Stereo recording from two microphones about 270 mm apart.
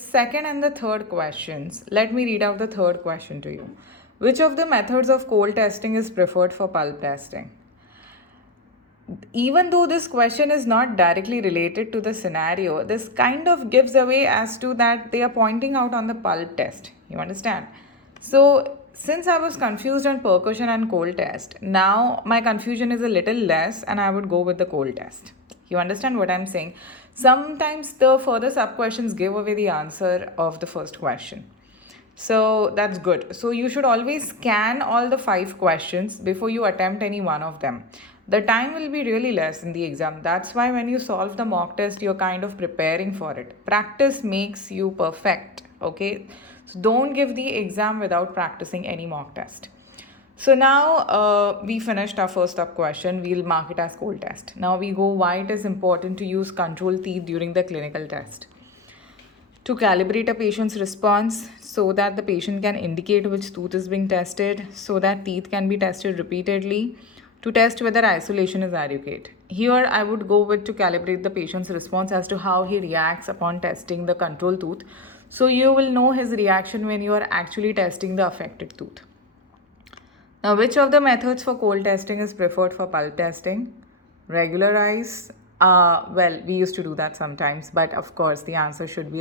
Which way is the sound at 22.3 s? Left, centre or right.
Centre.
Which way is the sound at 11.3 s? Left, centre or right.
Right.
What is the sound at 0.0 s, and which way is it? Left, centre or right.
A woman's voice, centre.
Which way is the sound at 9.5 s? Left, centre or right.
Centre.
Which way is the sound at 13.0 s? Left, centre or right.
Centre.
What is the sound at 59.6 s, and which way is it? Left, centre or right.
Speech, centre.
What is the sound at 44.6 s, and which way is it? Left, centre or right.
Speech, centre.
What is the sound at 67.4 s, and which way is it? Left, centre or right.
A woman's voice, centre.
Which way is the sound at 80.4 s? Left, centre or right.
Centre.